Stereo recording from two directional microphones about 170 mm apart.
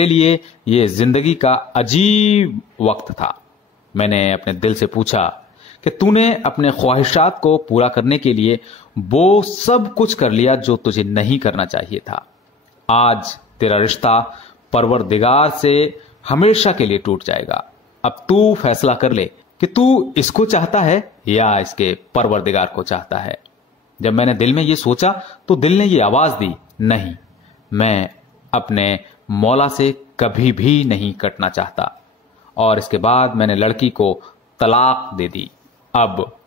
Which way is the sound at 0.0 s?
35° left (ahead or behind).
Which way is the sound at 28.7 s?
40° left (ahead or behind).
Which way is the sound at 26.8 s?
20° left (ahead or behind).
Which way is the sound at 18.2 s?
40° left (ahead or behind).